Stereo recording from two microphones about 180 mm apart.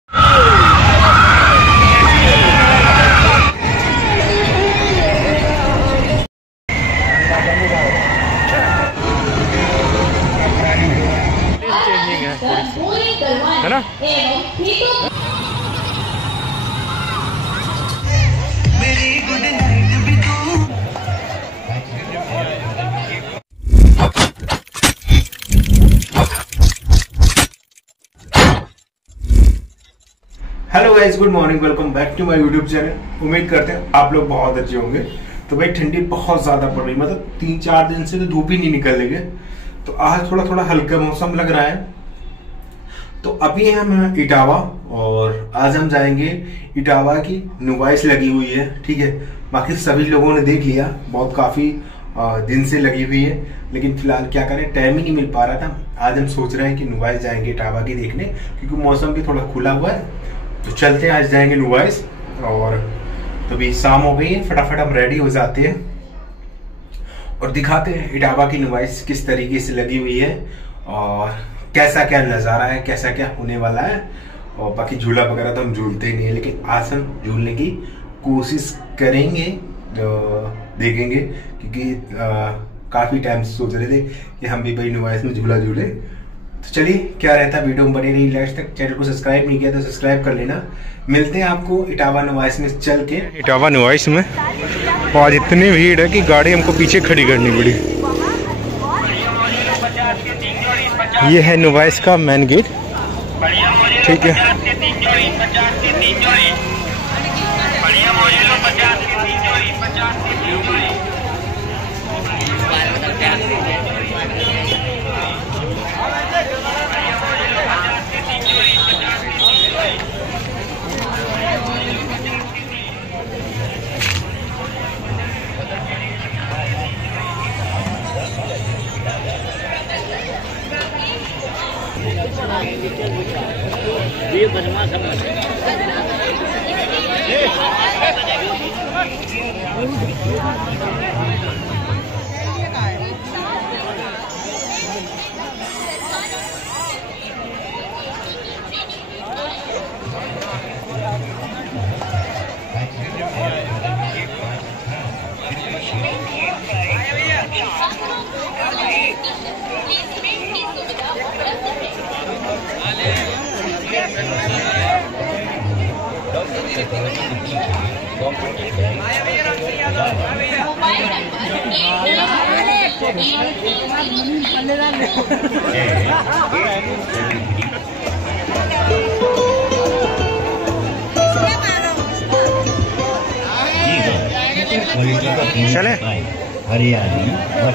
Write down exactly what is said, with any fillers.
है ना? Hello guys, good morning, welcome back to my YouTube channel. उम्मीद करते हैं आप लोग बहुत अच्छे होंगे। तो भाई ठंडी बहुत ज्यादा पड़ रही, मतलब तीन चार दिन से तो धूप ही नहीं निकल रही है। तो आज थोड़ा थोड़ा हल्का मौसम लग रहा है। तो अभी हम इटावा और आज हम जाएंगे। इटावा की नुमाइश लगी हुई है, ठीक है। बाकी सभी लोगों ने देख लिया, बहुत काफी दिन से लगी हुई है, लेकिन फिलहाल क्या करें, टाइम ही नहीं मिल पा रहा था। आज हम सोच रहे हैं कि नुमाइश जाएंगे इटावा की देखने, क्योंकि मौसम भी थोड़ा खुला हुआ है। तो चलते हैं, आज जाएंगे नुमाइश। और तो भी शाम हो गई है, फटाफट हम रेडी हो जाते हैं और दिखाते हैं इटावा की नुमाइश किस तरीके से लगी हुई है और कैसा क्या नज़ारा है, कैसा क्या होने वाला है। और बाकी झूला वगैरह तो हम झूलते ही नहीं है, लेकिन आज हम झूलने की कोशिश करेंगे, देखेंगे, क्योंकि काफ़ी टाइम से सोच रहे थे कि हम भी भाई नुमाइश में झूला झूले। तो चलिए, क्या रहता है, वीडियो में बने रही लास्ट तक। चैनल को सब्सक्राइब नहीं किया तो सब्सक्राइब कर लेना। मिलते हैं आपको इटावा नुमाइश में चल के। इटावा नुमाइश में आज इतनी भीड़ है कि गाड़ी हमको पीछे खड़ी करनी पड़ी। ये है नुमाइश का मेन गेट, ठीक है। ये बदमाश चले हरियाणा।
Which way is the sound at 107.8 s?
15° right (ahead or behind).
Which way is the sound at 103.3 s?
55° right (ahead or behind).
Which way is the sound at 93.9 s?
Centre (ahead or behind).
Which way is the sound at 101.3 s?
15° left (ahead or behind).